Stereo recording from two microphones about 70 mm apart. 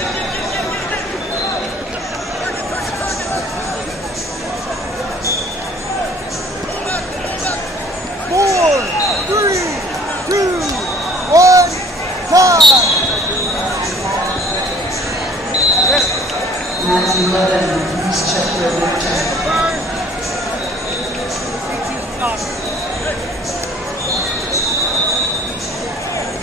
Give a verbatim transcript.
Please check their work time.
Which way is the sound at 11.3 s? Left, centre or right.
Right.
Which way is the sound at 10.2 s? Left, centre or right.
Right.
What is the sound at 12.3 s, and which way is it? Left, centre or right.
Basketball bounce, right.